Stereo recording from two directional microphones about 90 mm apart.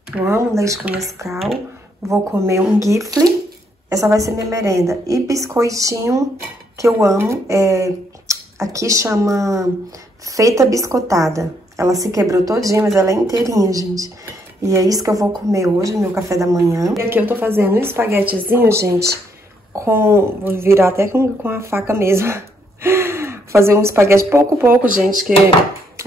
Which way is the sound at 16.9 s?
25° right (ahead or behind).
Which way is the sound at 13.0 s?
40° right (ahead or behind).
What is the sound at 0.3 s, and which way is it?
Speech, 35° right (ahead or behind).